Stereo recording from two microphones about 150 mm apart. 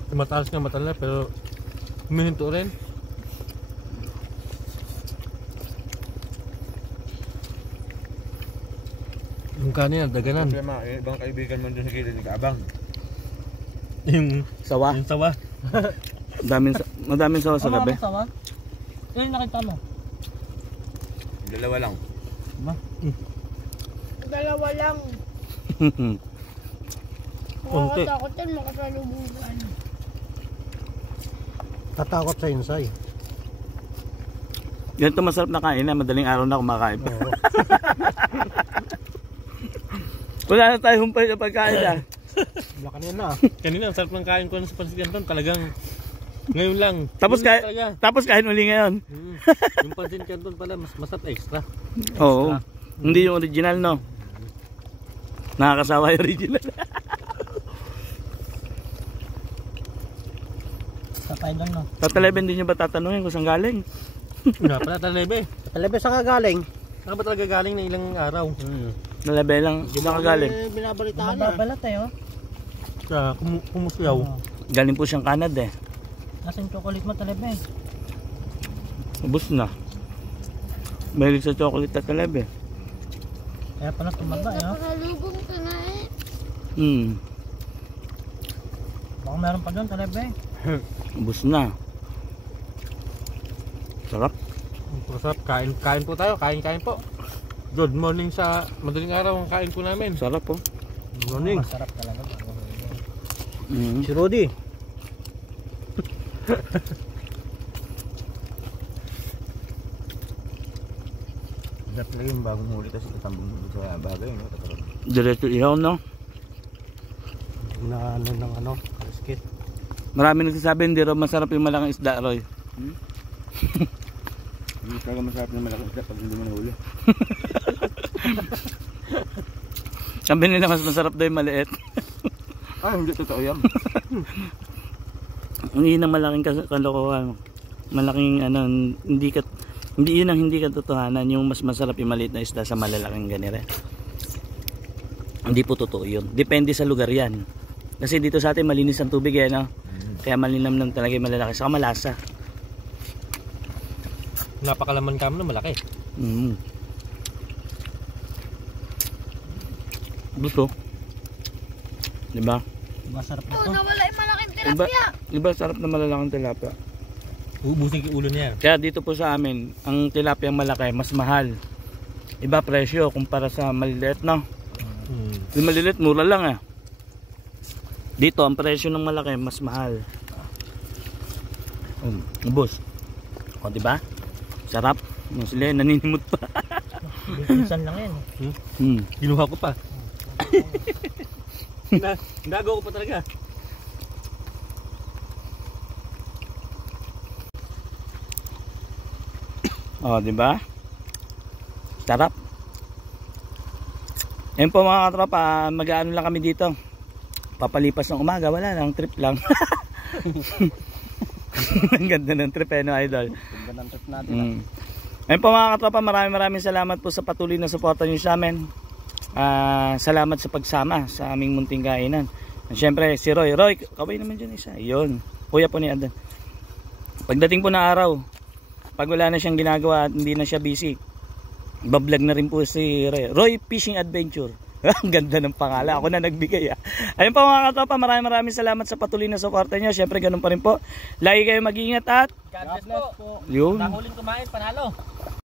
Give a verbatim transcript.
Mataas nga mata nila pero humihinto rin. Yung kanina, daganan. Problema, eh, ibang kaibigan mo doon sa kilid, nag-abang. Yung sawa. Yung sawa. Madaming, madaming sawa sa gabi. Ano sawa? Ano yung nakita mo? Dalawa lang. Ba? Hmm. Dalawa lang. Makakatakot yan, makasalubungan. Tatakot sa insay. Yan ito masarap na kain na, madaling araw na kumakain. Oo. Wala na tayo humpay sa pagkain na. Wala kanina. Kanina ang sarap ng kain ko sa Pansit Canton. Talagang ngayon lang. Tapos kain, tapos kain uli ngayon. Hmm. Yung Pansit Canton pala mas masarap extra. extra. Oo. Hmm. Hindi yung original, no? Nakakasawa yung original. Tatay lang, no? Tatalebe, hindi nyo ba tatanungin kung saan galing? Nga pala, Tatalebe. Tatalebe saan ka galing? Saan ba talaga galing na ilang araw? Hmm. Nalabay lang, saan ka galing? Binabalitaan na. Nababalat eh, oh. Sa kum kumusyaw. Galing po siyang Canada eh. Nasaan yung chocolate mo, Tatalebe? Ubus na. Mahilig sa chocolate, Tatalebe. Kaya pala tumaba eh, oh. Napakalugong ka na eh. Hmm. Baka meron pa doon, Tatalebe. Ubus na. Sarap. Sarap, kain, kain po tayo, kain-kain po. Good morning sa madaling araw ang kain po namin. Sarap po. Good morning. Oh, masarap talaga. Mm. Si Rudy. Sarap lang yung bagong huli kasi katambong sa bagay, no? Diretso ihaw, no? Na ano ng ano, kaliskit. Marami nagsasabi hindi raw masarap yung malaking isda, Roy. Hmm? Hindi talaga masarap yung malaking isda pag hindi mo nahuli. Sabi nila mas masarap daw yung maliit. Ah, hindi totoo yan. Hindi na malaking kalokohan. Malaking ano, hindi ka, hindi yun ang hindi katotohanan. Yung mas masarap yung maliit na isda sa malalaking ganire. Hindi po totoo yun. Depende sa lugar yan. Kasi dito sa atin malinis ang tubig eh, no? Kaya malinam lang talaga yung malalaki. Saka malasa. Napakalaman ka mo na malaki. Mm. Gusto. Diba? Masarap na ito. Oh, nawala yung malaking tilapia. Diba sarap na malalaking tilapia? Uubusin yung ulo niya. Kaya dito po sa amin, ang tilapia malaki mas mahal. Iba presyo kumpara sa maliliit, no? Hmm. Yung maliliit mura lang eh. Dito ang presyo ng malaki mas mahal. Um, ubos. O diba? Sarap. Sila naninimot pa. Minsan lang yan. Hmm? Hmm. Ginuha ko pa. Nagawa ko pa talaga. Oh, di ba? Sarap. Ayun po mga katropa, mag-aano lang kami dito. Papalipas ng umaga, wala lang, trip lang. Ang ganda ng trip eh, no, idol? Ang ganda ng trip natin. Mm. Ayun po mga katropa, maraming maraming salamat po sa patuloy na suporta nyo sa amin. Uh, salamat sa pagsama sa aming munting kainan. And syempre si Roy, Roy, kaway naman dyan isa. Yun, kuya po ni Adan. Pagdating po na araw, pag wala na siyang ginagawa at hindi na siya busy, bablog na rin po si Roy. Roy Fishing Adventure. Ang ganda ng pangalan, ako na nagbigay ah. Ayun po mga katopa, maraming maraming salamat sa patuloy na suporta nyo. Syempre ganun pa rin po. Lagi kayo mag-iingat at God bless po. Yun. Nahuling kumain, panalo.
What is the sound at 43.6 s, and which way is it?
Speech, 55° left (ahead or behind).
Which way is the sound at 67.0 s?
20° left (ahead or behind).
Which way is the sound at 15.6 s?
25° left (ahead or behind).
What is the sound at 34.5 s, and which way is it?
Speech, 15° left (ahead or behind).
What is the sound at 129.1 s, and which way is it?
Vehicle, 30° right (ahead or behind).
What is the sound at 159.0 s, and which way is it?
Vehicle, 5° left (ahead or behind).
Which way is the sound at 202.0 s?
10° left (ahead or behind).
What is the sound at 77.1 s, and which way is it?
Speech, 35° left (ahead or behind).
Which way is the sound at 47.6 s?
35° left (ahead or behind).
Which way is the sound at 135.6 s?
20° right (ahead or behind).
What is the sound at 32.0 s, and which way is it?
Speech, 25° left (ahead or behind).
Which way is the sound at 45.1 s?
50° left (ahead or behind).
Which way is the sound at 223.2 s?
10° left (ahead or behind).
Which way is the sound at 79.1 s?
5° left (ahead or behind).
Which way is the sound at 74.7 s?
5° left (ahead or behind).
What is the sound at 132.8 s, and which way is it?
Speech, 25° left (ahead or behind).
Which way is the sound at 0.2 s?
30° left (ahead or behind).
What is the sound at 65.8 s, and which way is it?
Speech, 15° left (ahead or behind).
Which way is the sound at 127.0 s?
5° left (ahead or behind).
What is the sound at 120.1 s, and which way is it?
A man's voice, 20° left (ahead or behind).